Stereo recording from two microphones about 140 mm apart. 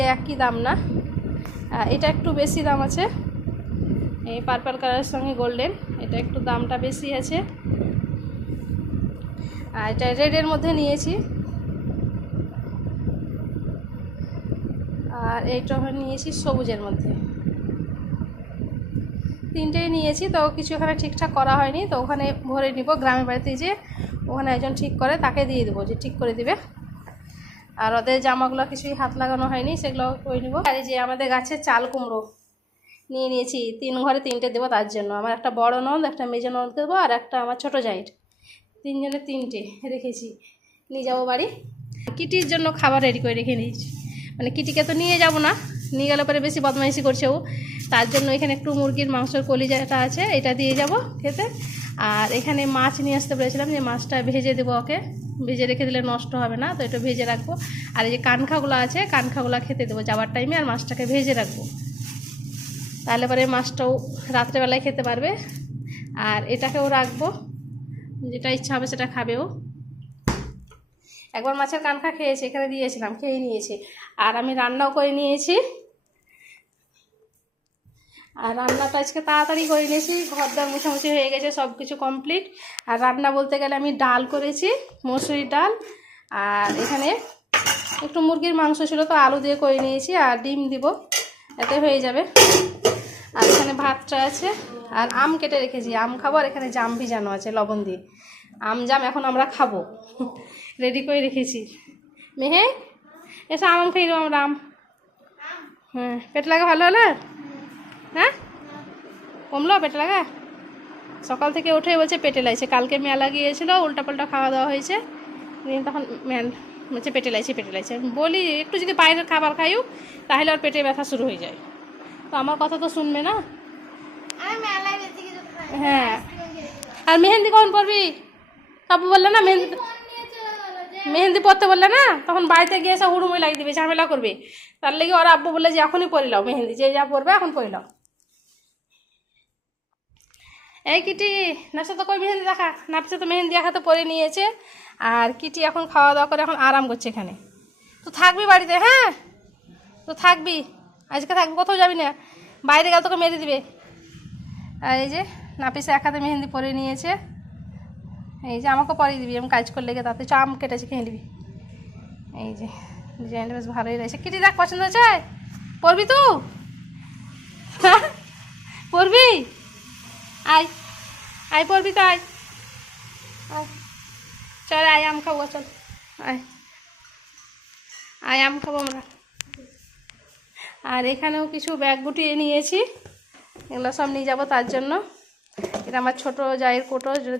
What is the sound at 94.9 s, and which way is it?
A woman's voice, centre (ahead or behind).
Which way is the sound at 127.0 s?
5° left (ahead or behind).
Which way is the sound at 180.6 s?
20° right (ahead or behind).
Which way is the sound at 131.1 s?
5° right (ahead or behind).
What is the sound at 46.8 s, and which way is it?
A woman's voice, centre (ahead or behind).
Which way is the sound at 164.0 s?
5° right (ahead or behind).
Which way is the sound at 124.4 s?
Centre (ahead or behind).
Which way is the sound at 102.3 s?
30° right (ahead or behind).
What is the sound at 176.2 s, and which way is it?
A woman's voice, 10° right (ahead or behind).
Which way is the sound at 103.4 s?
10° right (ahead or behind).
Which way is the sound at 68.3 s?
Centre (ahead or behind).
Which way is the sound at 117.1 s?
Centre (ahead or behind).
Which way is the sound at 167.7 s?
Centre (ahead or behind).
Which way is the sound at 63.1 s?
Centre (ahead or behind).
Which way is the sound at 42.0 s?
Centre (ahead or behind).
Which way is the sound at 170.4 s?
Centre (ahead or behind).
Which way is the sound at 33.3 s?
Centre (ahead or behind).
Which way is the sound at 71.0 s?
20° right (ahead or behind).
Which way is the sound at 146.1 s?
5° right (ahead or behind).